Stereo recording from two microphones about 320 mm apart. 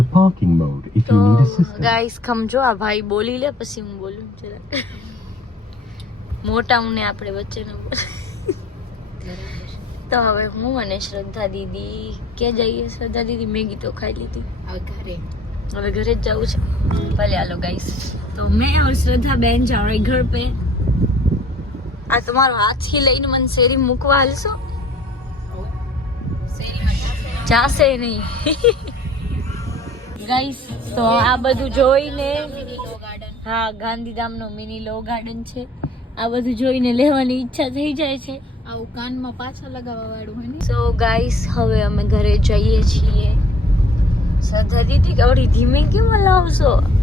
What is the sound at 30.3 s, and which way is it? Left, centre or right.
Music, centre.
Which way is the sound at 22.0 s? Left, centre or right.
Centre.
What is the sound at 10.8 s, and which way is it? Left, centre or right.
Speech, centre.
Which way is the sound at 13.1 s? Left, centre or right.
Centre.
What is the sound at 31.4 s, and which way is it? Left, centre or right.
Speech, centre.